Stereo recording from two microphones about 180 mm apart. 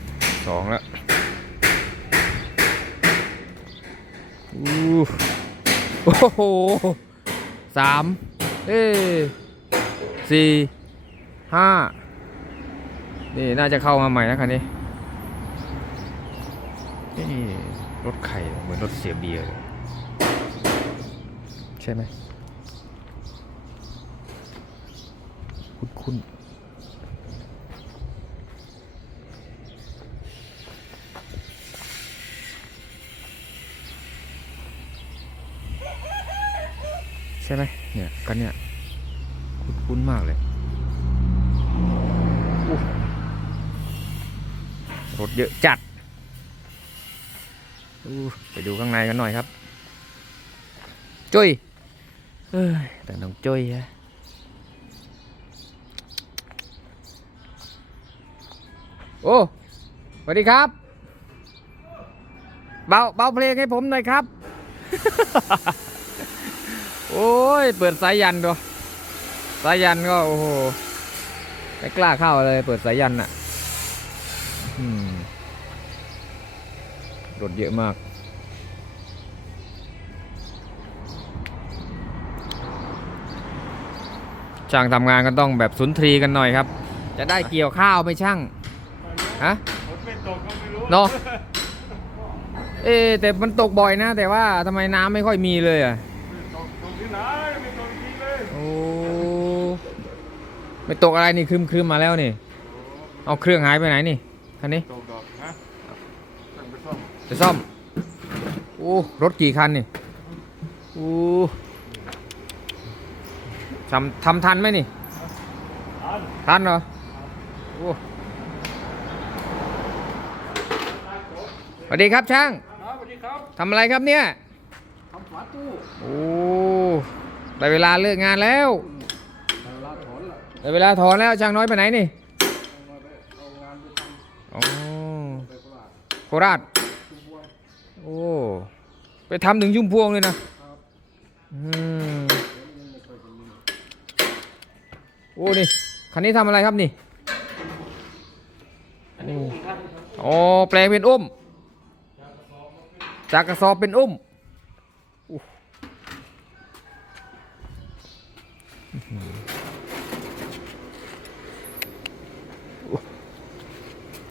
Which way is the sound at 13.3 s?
15° left (ahead or behind).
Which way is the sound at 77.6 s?
30° left (ahead or behind).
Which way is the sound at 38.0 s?
Centre (ahead or behind).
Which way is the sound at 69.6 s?
5° right (ahead or behind).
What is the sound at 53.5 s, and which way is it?
Speech, centre (ahead or behind).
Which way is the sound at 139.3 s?
5° right (ahead or behind).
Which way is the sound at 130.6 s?
30° right (ahead or behind).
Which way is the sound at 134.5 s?
5° right (ahead or behind).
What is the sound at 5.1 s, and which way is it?
Hammer, 65° right (ahead or behind).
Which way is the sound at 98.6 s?
Centre (ahead or behind).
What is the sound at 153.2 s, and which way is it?
Speech, 15° right (ahead or behind).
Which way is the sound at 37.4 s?
10° right (ahead or behind).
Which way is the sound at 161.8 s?
15° left (ahead or behind).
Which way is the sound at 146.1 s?
20° left (ahead or behind).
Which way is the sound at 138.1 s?
20° left (ahead or behind).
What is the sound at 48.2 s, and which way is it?
Speech, 10° right (ahead or behind).